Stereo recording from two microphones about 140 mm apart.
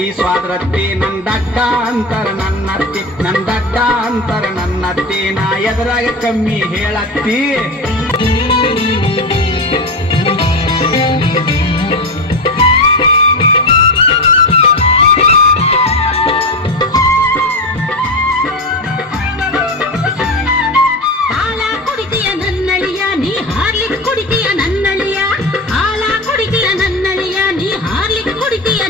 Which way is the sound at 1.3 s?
5° right (ahead or behind).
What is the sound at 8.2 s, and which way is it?
Music, 35° left (ahead or behind).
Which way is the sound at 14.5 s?
45° left (ahead or behind).